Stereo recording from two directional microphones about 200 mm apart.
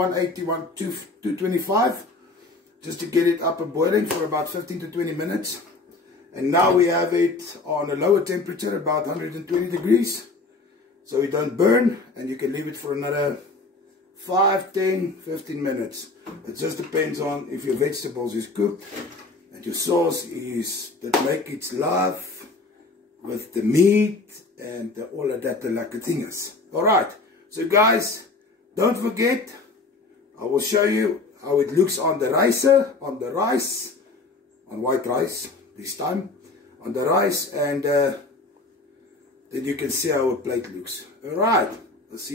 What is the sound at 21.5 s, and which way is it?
A man's voice, 15° right (ahead or behind).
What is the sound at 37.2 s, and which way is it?
A man's voice, 15° right (ahead or behind).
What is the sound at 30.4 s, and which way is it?
A man's voice, 20° right (ahead or behind).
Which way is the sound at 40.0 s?
15° right (ahead or behind).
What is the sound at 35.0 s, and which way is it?
Speech, 15° right (ahead or behind).